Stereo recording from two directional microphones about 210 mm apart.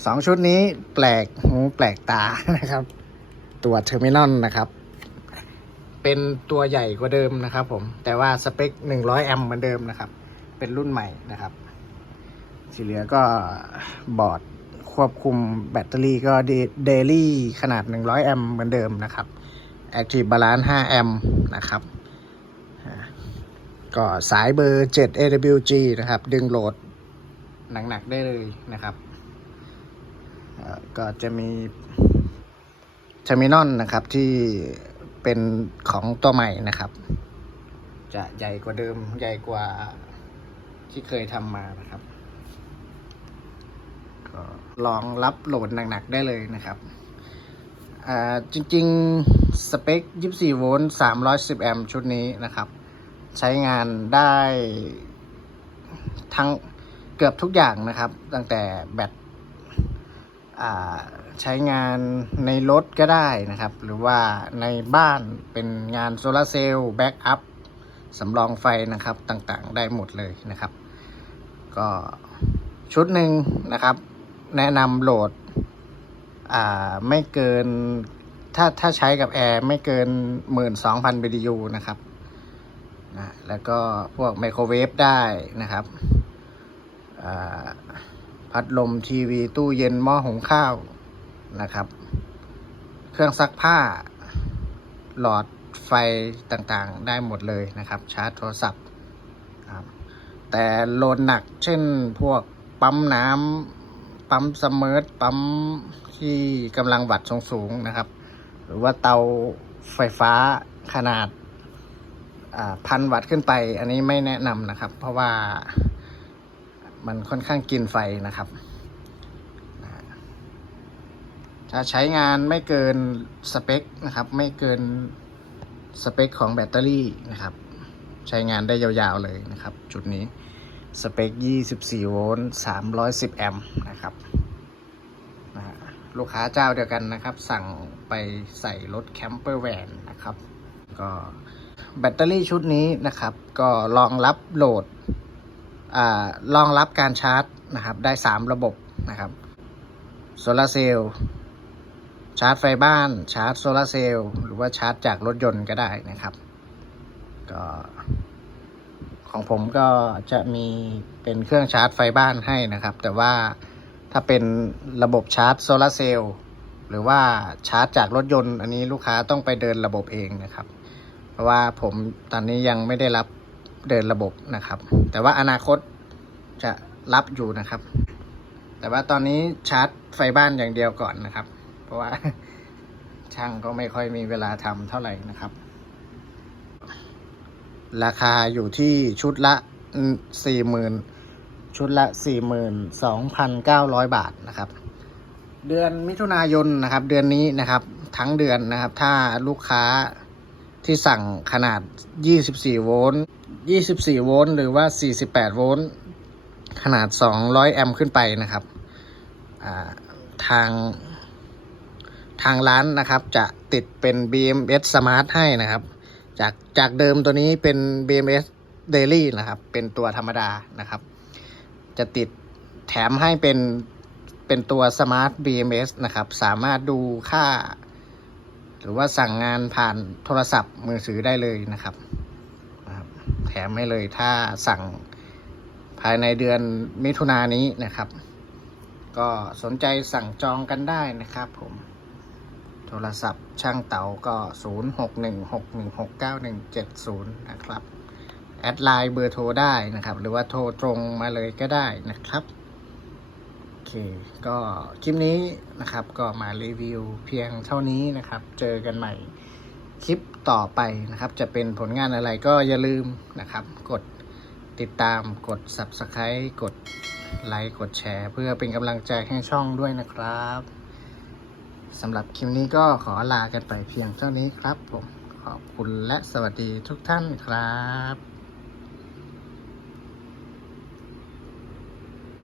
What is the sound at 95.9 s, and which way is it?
Speech, 5° right (ahead or behind).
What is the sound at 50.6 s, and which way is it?
Speech, 20° right (ahead or behind).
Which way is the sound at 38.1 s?
10° right (ahead or behind).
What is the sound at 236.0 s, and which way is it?
Speech, 20° right (ahead or behind).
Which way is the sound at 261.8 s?
5° right (ahead or behind).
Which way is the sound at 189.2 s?
25° right (ahead or behind).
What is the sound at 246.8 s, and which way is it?
Speech, 15° right (ahead or behind).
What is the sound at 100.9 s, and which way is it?
Speech, 25° right (ahead or behind).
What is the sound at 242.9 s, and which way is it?
Speech, 15° right (ahead or behind).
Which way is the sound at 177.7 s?
5° right (ahead or behind).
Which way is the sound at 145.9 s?
25° right (ahead or behind).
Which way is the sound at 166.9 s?
Centre (ahead or behind).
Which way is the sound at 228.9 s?
20° right (ahead or behind).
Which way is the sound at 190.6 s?
Centre (ahead or behind).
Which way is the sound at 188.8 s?
10° right (ahead or behind).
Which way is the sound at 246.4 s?
5° left (ahead or behind).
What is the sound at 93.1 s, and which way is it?
Speech, 25° right (ahead or behind).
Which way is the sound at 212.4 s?
25° right (ahead or behind).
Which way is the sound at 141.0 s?
10° right (ahead or behind).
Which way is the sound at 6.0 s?
5° right (ahead or behind).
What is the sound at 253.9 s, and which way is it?
Speech, 15° right (ahead or behind).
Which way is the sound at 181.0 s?
25° right (ahead or behind).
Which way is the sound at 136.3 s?
Centre (ahead or behind).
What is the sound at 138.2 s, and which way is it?
Speech, 50° right (ahead or behind).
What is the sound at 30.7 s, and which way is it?
Speech, 15° right (ahead or behind).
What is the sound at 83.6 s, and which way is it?
Speech, 20° right (ahead or behind).